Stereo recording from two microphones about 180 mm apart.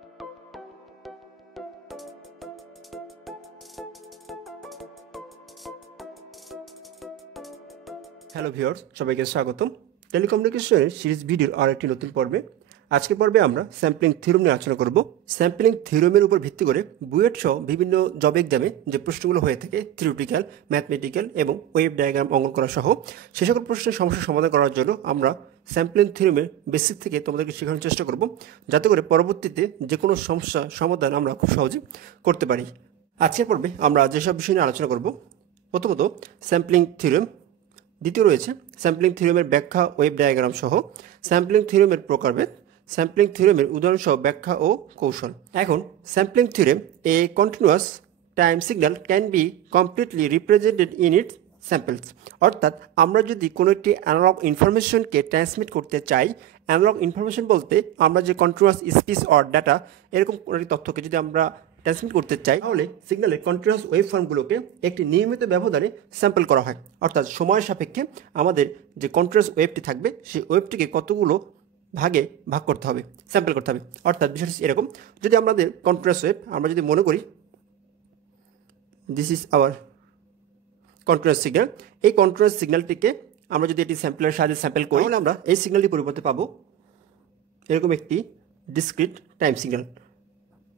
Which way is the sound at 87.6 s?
40° right (ahead or behind).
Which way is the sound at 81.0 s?
55° right (ahead or behind).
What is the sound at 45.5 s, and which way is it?
Speech, 55° right (ahead or behind).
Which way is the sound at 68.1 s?
50° right (ahead or behind).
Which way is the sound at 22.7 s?
60° right (ahead or behind).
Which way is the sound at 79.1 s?
55° right (ahead or behind).